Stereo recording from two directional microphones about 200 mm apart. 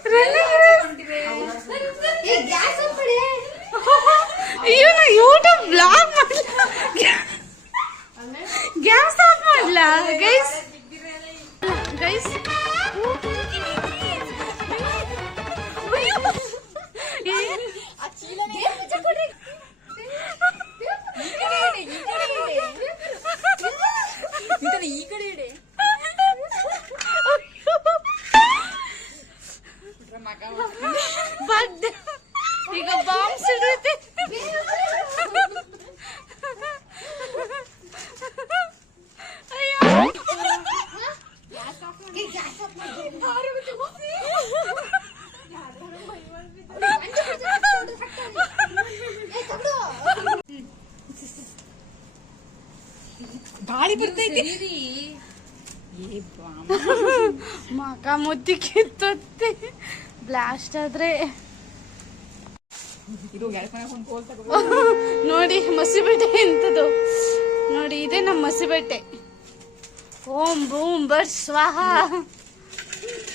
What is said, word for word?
YouTube blog gas off ಮಾಡ್ಲಾ guys guys ಈ ಕಡೆ ಇದೆ ಈಗ ಬಾಂಬ್ ಸಿಡುತ್ತೆ ಗಾಳಿ ಬರ್ತೈತಿ ಮಕ ಮುದ್ದಿ ಕಿತ್ತತ್ತೆ ಬ್ಲಾಸ್ಟ್ ಆದ್ರೆ ನೋಡಿ ಮಸಿಬೆಟ್ಟೆ ಎಂತದು ನೋಡಿ ಇದೆ ನಮ್ಮ ಮಸಿಬೆಟ್ಟೆ ಓಂ ಬೂಮ್ ಬರ್ ಸ್ವಾಹ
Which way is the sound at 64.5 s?
Centre (ahead or behind).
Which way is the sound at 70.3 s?
Centre (ahead or behind).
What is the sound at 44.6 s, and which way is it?
Snicker, 5° right (ahead or behind).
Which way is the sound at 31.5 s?
5° right (ahead or behind).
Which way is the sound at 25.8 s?
10° right (ahead or behind).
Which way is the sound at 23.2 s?
5° right (ahead or behind).